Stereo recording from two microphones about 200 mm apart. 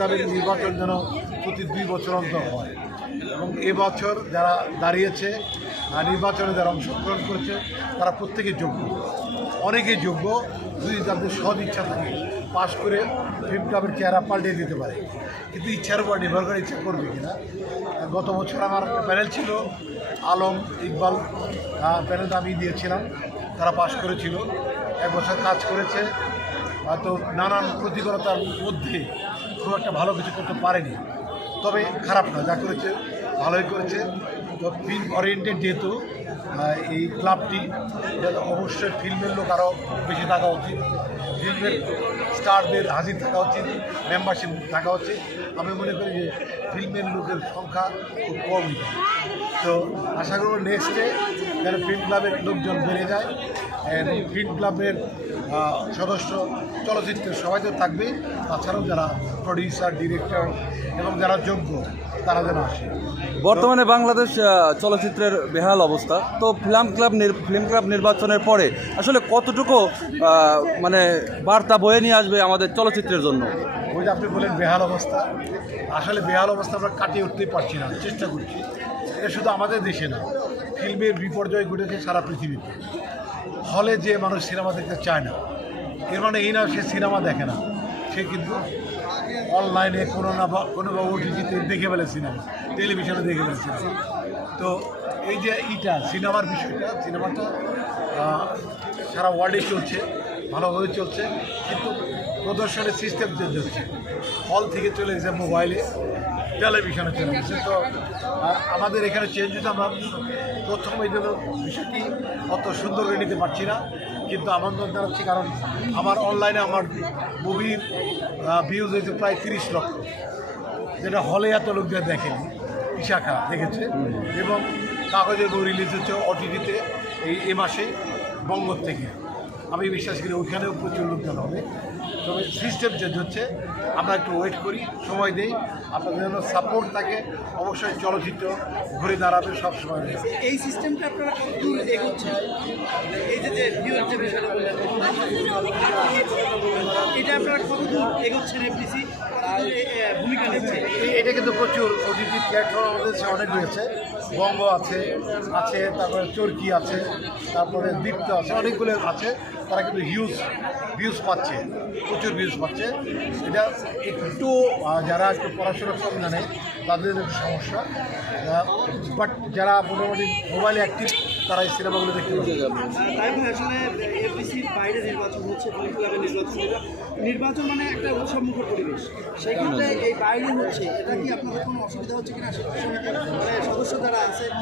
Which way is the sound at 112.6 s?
Centre (ahead or behind).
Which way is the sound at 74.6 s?
5° left (ahead or behind).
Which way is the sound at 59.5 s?
Centre (ahead or behind).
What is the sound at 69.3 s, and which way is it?
A man's voice, 10° right (ahead or behind).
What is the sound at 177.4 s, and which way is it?
A man's voice, 55° left (ahead or behind).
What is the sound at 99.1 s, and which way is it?
A man's voice, 5° left (ahead or behind).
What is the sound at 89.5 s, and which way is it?
A man's voice, 5° left (ahead or behind).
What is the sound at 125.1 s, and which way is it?
A man's voice, 5° left (ahead or behind).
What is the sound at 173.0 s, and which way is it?
A man's voice, 55° left (ahead or behind).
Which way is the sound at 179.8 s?
55° left (ahead or behind).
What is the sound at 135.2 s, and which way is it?
A man's voice, 5° left (ahead or behind).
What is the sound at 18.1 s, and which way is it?
A man's voice, 5° left (ahead or behind).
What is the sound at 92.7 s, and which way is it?
A man's voice, centre (ahead or behind).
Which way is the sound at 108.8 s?
5° left (ahead or behind).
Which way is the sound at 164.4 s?
5° left (ahead or behind).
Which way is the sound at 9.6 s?
5° left (ahead or behind).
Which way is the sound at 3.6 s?
5° left (ahead or behind).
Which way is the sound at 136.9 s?
5° left (ahead or behind).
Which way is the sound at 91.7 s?
5° left (ahead or behind).